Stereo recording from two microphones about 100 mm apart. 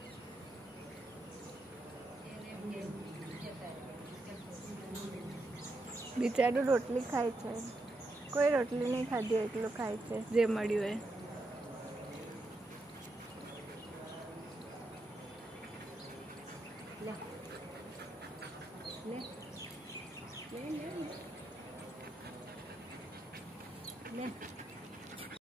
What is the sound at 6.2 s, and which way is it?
Speech, 10° right (ahead or behind).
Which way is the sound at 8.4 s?
20° right (ahead or behind).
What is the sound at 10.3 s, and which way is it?
Speech, 5° right (ahead or behind).